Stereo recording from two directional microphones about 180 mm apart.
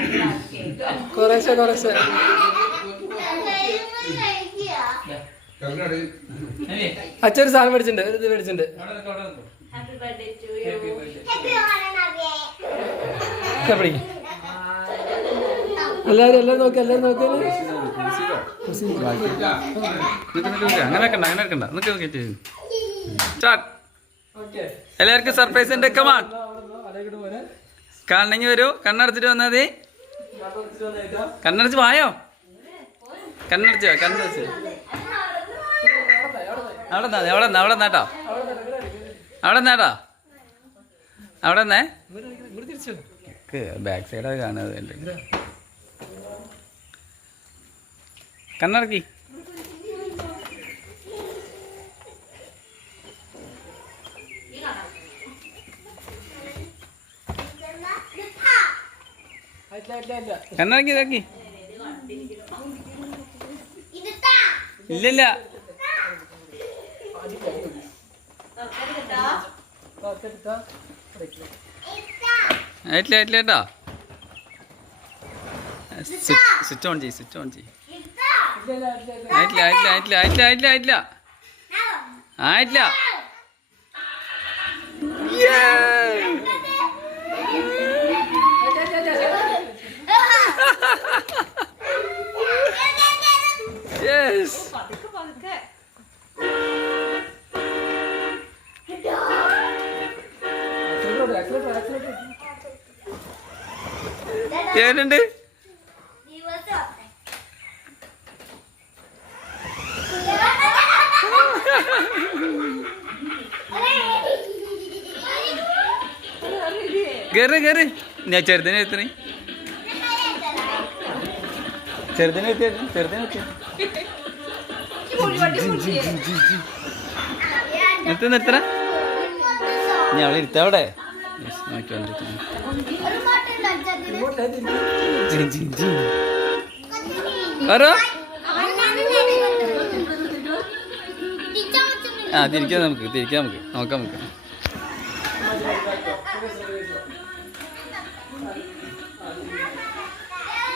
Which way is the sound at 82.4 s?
5° right (ahead or behind).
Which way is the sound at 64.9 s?
10° left (ahead or behind).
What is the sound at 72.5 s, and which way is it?
Speech, 5° right (ahead or behind).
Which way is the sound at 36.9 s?
Centre (ahead or behind).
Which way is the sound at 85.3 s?
5° right (ahead or behind).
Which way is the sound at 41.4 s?
Centre (ahead or behind).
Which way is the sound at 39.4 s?
Centre (ahead or behind).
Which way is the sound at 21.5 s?
5° right (ahead or behind).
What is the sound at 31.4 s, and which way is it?
Speech, 5° left (ahead or behind).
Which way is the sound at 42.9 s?
35° right (ahead or behind).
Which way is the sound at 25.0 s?
5° right (ahead or behind).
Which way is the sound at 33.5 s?
Centre (ahead or behind).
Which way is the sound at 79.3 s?
Centre (ahead or behind).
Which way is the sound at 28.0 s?
10° right (ahead or behind).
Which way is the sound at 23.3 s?
5° right (ahead or behind).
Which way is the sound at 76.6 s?
Centre (ahead or behind).